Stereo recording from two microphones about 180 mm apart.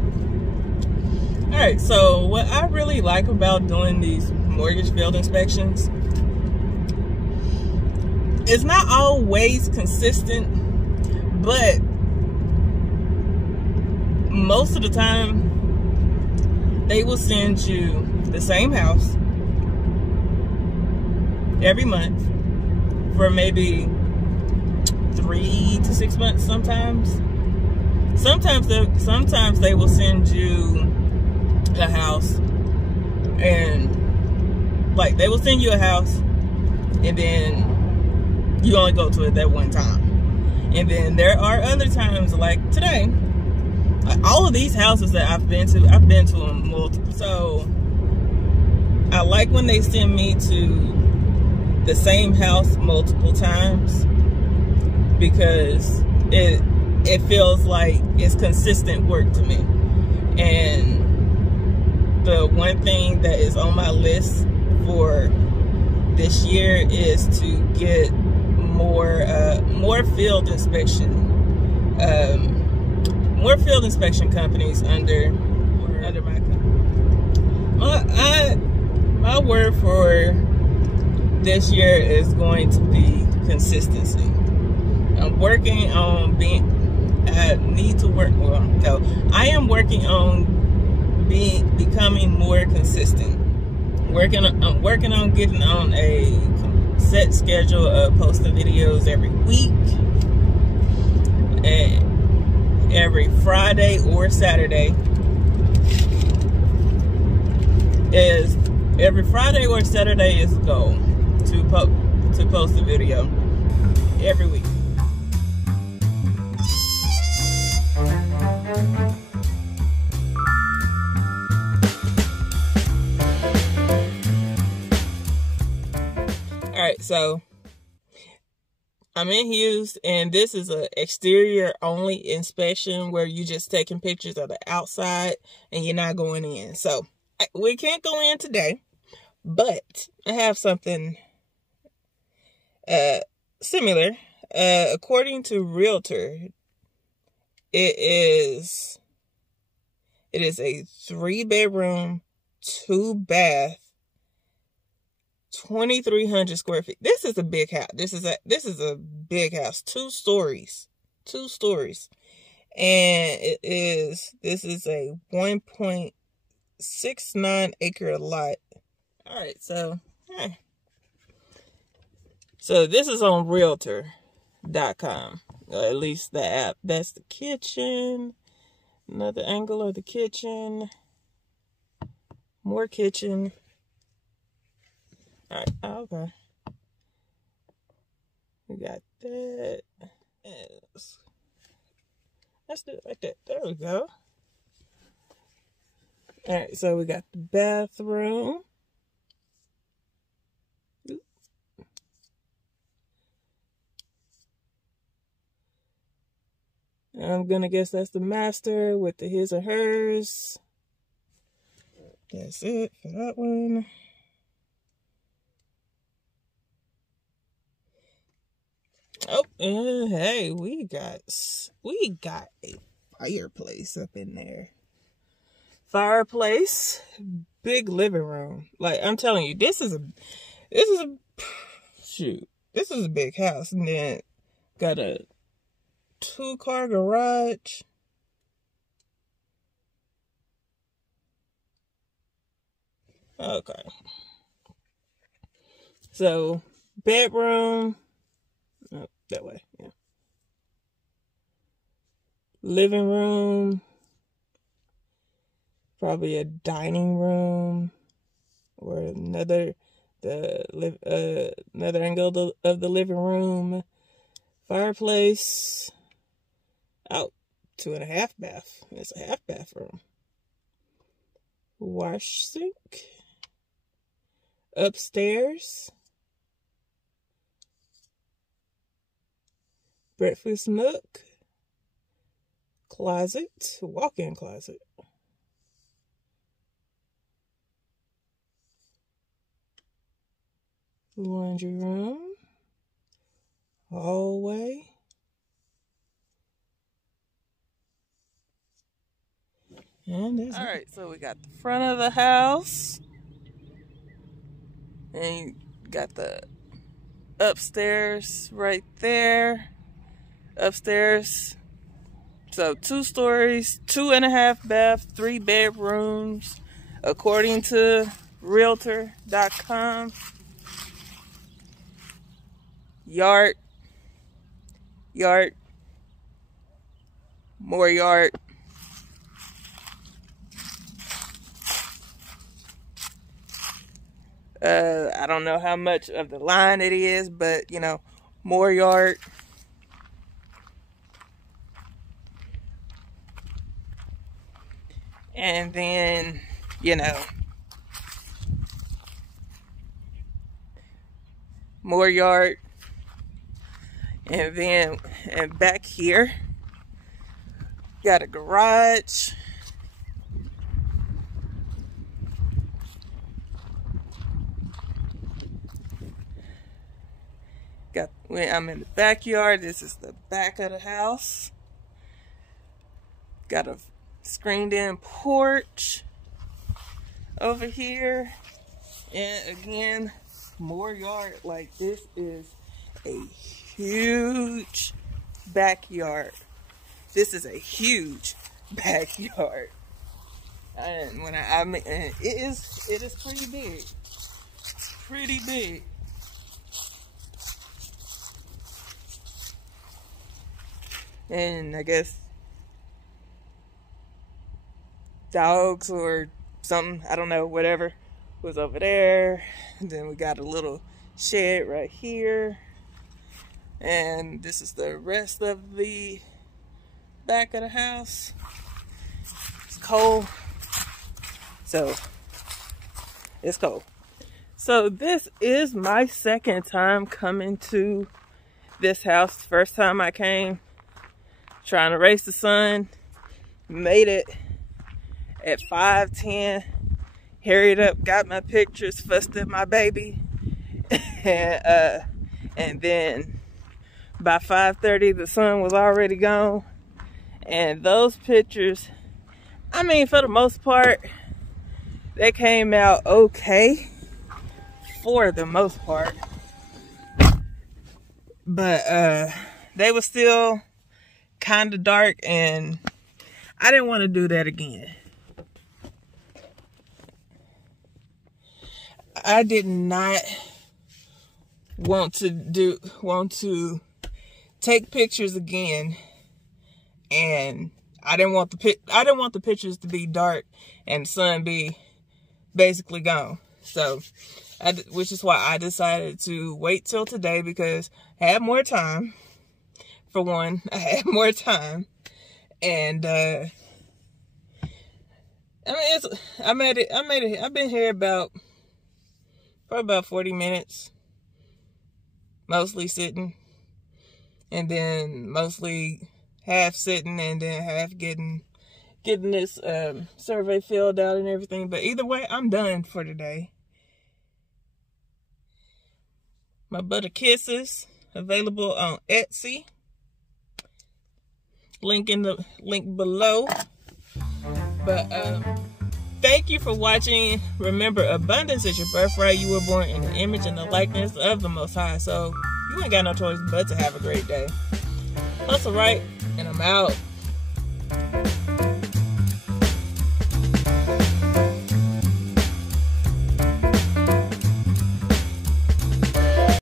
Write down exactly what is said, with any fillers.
All right, so what I really like about doing these mortgage field inspections, it's not always consistent, but most of the time they will send you the same house every month for maybe three to six months sometimes. Sometimes they sometimes they will send you a house, and like they will send you a house and then you only go to it that one time. And then there are other times like today, like all of these houses that I've been to, I've been to them multiple. So I like when they send me to the same house multiple times, because it it feels like it's consistent work to me. And the one thing that is on my list for this year is to get more uh, more field inspection um, more field inspection companies under under my company. My, I, my word for this year is going to be consistency. I'm working on being, I need to work, well, no, I am working on being, becoming more consistent. Working, I'm working on getting on a set schedule of posting videos every week, and every Friday or Saturday. Is every Friday or Saturday is the goal to po to post a video every week. Alright, so I'm in Hughes, and this is an exterior only inspection where you just taking pictures of the outside and you're not going in. So we can't go in today, but I have something uh, similar. Uh, according to Realtor, it is it is a three bedroom, two bath, twenty-three hundred square feet. This is a big house. This is a this is a big house. Two stories. Two stories. And it is this is a one point six nine acre lot. Alright, so hey. So this is on realtor dot com. Or at least the app. That's the kitchen. Another angle of the kitchen. More kitchen. Alright, okay. We got that. Yes. Let's do it like that. There we go. Alright, so we got the bathroom. I'm gonna guess that's the master with the his or hers. That's it for that one. Oh, and hey, we got we got a fireplace up in there. Fireplace, big living room. Like I'm telling you, this is a this is a shoot. This is a big house, and then got a two car garage. Okay. So bedroom. Oh, that way, yeah. Living room. Probably a dining room, or another the live uh, another angle of the, of the living room. Fireplace. Oh, two and a half bath. It's a half bathroom. Wash sink. Upstairs. breakfast nook, closet, walk-in closet. Laundry room, hallway, and there's all right. So we got the front of the house, and you got the upstairs right there. Upstairs, so two stories, two and a half bath, three bedrooms, according to realtor dot com. Yard, yard, more yard. Uh, I don't know how much of the line it is, but you know, more yard. And then, you know, more yard. And then, and back here, got a garage. Got, when I'm in the backyard, this is the back of the house. Got a screened in porch over here. And again, more yard. Like, this is a huge backyard. This is a huge backyard, and when I, I mean, it is, it is pretty big, pretty big. And I guess dogs or something, I don't know, whatever was over there. And then we got a little shed right here. And this is the rest of the back of the house. It's cold. So, it's cold. So, this is my second time coming to this house. First time I came, trying to race the sun. Made it at five ten. Hurried up, got my pictures, fussed at my baby. and, uh, and then by five thirty, the sun was already gone. And those pictures, I mean, for the most part, they came out okay. For the most part. But uh, they were still kind of dark, and I didn't want to do that again. I did not want to do, want to take pictures again, and I didn't want the pic I didn't want the pictures to be dark and the sun be basically gone. So, I, which is why I decided to wait till today, because I had more time. For one, I had more time, and uh, I mean, it's I made it. I made it. I've been here about probably about forty minutes, mostly sitting. And then mostly half sitting and then half getting getting this um, survey filled out and everything. But either way, I'm done for today. My Butter Kisses, available on Etsy. Link in the link below. But um, thank you for watching. Remember, abundance is your birthright. You were born in the image and the likeness of the Most High. So you ain't got no choice but to have a great day. Hustle right, and I'm out.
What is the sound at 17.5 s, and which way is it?
Speech, centre (ahead or behind).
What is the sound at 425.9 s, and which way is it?
Speech, 10° left (ahead or behind).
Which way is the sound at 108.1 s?
Centre (ahead or behind).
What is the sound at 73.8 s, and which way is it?
Speech, centre (ahead or behind).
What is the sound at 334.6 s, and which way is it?
Speech, 10° right (ahead or behind).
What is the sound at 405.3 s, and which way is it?
Speech, 15° right (ahead or behind).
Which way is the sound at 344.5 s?
5° right (ahead or behind).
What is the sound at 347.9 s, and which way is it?
Walk, 5° right (ahead or behind).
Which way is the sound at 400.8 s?
10° right (ahead or behind).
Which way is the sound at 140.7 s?
5° left (ahead or behind).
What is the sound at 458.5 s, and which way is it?
Speech, 5° left (ahead or behind).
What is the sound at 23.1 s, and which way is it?
Speech, centre (ahead or behind).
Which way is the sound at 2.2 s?
Centre (ahead or behind).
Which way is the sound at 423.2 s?
10° left (ahead or behind).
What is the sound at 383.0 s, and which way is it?
Speech, 15° right (ahead or behind).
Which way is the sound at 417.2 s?
25° right (ahead or behind).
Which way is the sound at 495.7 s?
Centre (ahead or behind).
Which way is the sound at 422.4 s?
Centre (ahead or behind).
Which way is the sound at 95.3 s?
Centre (ahead or behind).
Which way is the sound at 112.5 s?
Centre (ahead or behind).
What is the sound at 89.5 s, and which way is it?
Speech, centre (ahead or behind).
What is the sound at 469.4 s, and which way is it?
Speech, centre (ahead or behind).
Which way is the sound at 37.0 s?
Centre (ahead or behind).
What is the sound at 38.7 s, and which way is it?
Speech, centre (ahead or behind).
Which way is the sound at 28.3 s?
Centre (ahead or behind).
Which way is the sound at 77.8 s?
40° left (ahead or behind).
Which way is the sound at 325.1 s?
15° right (ahead or behind).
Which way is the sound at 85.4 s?
Centre (ahead or behind).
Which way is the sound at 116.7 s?
Centre (ahead or behind).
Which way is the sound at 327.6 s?
15° right (ahead or behind).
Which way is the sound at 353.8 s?
10° right (ahead or behind).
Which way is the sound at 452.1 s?
10° left (ahead or behind).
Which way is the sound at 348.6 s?
20° right (ahead or behind).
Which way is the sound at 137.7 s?
40° left (ahead or behind).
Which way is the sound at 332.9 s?
Centre (ahead or behind).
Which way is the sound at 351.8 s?
10° right (ahead or behind).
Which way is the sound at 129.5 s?
Centre (ahead or behind).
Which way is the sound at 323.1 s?
10° right (ahead or behind).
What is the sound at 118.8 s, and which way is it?
Music, centre (ahead or behind).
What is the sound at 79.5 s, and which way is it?
Speech, centre (ahead or behind).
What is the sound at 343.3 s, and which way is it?
Horse, 15° right (ahead or behind).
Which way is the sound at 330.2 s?
5° right (ahead or behind).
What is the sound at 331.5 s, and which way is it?
Crushing, 15° right (ahead or behind).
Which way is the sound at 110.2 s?
Centre (ahead or behind).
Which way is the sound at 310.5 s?
10° right (ahead or behind).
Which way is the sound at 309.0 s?
15° right (ahead or behind).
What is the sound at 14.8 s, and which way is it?
Speech, centre (ahead or behind).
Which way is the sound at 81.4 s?
40° left (ahead or behind).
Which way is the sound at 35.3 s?
Centre (ahead or behind).